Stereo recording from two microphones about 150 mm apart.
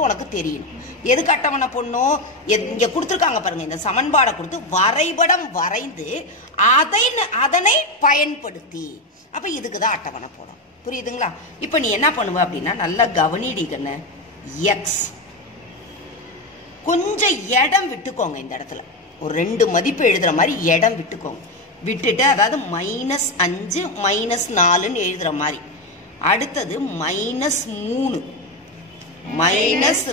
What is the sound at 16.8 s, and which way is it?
A woman's voice, 55° left (ahead or behind).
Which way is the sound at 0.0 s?
55° left (ahead or behind).